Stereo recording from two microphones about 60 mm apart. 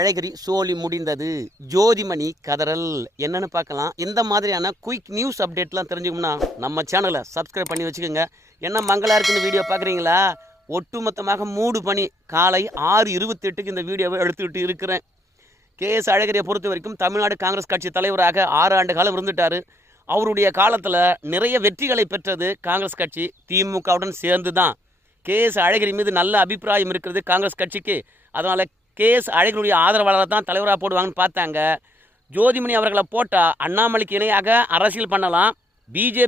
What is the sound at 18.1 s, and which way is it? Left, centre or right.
Speech, right.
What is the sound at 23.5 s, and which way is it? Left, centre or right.
Speech, right.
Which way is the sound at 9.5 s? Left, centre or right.
Right.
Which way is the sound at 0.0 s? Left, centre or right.
Right.